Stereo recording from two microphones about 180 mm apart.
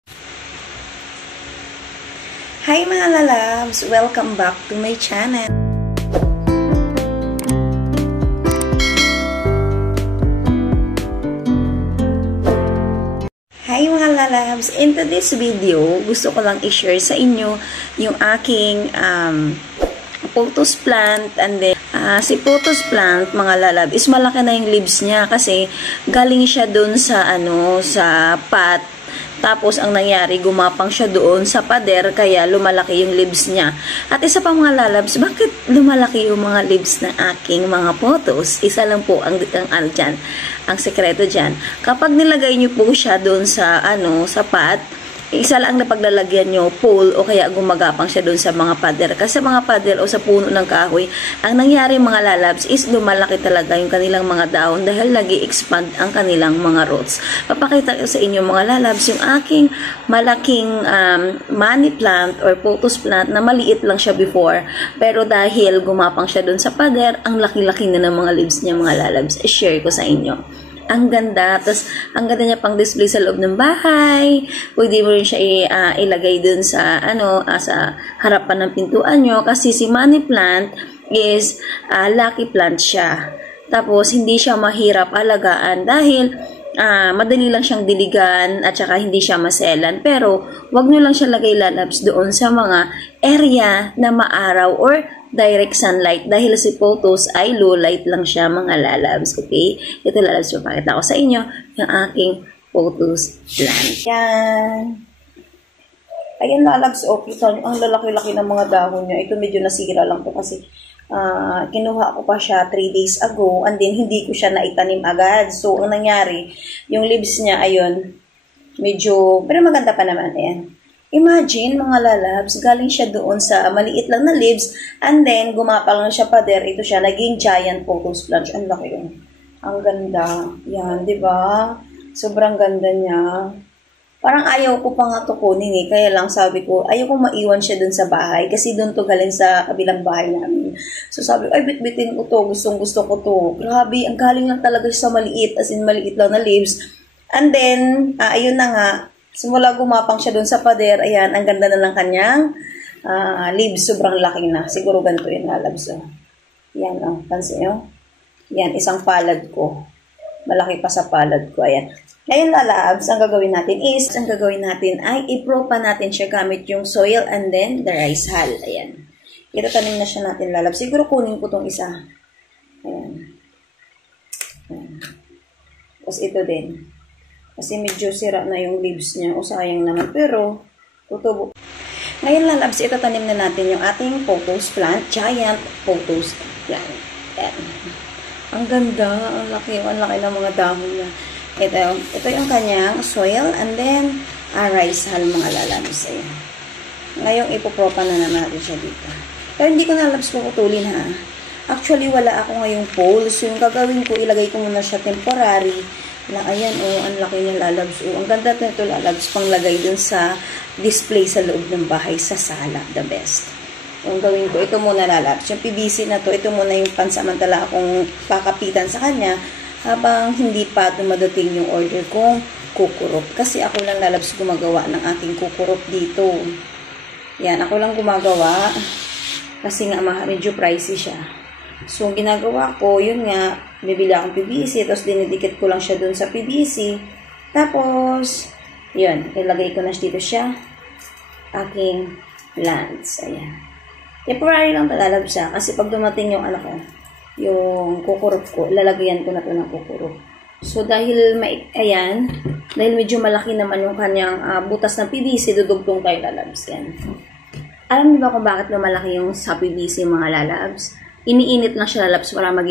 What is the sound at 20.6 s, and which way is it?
Speech, 10° right (ahead or behind).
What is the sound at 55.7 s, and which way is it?
Speech, 10° right (ahead or behind).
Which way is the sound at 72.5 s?
10° right (ahead or behind).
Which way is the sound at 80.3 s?
15° right (ahead or behind).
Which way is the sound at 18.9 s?
5° right (ahead or behind).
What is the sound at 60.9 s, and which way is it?
Speech, 10° right (ahead or behind).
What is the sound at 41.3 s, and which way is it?
Speech, 10° right (ahead or behind).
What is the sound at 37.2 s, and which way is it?
Speech, 10° right (ahead or behind).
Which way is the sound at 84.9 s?
5° right (ahead or behind).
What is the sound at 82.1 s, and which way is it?
A woman's voice, 5° right (ahead or behind).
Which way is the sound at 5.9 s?
Centre (ahead or behind).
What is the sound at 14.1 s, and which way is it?
A woman's voice, 15° right (ahead or behind).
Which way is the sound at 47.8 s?
10° right (ahead or behind).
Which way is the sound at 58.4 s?
5° right (ahead or behind).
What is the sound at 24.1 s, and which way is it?
Speech, 10° right (ahead or behind).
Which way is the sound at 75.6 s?
10° right (ahead or behind).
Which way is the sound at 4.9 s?
15° right (ahead or behind).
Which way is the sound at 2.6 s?
5° right (ahead or behind).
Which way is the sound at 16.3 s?
10° right (ahead or behind).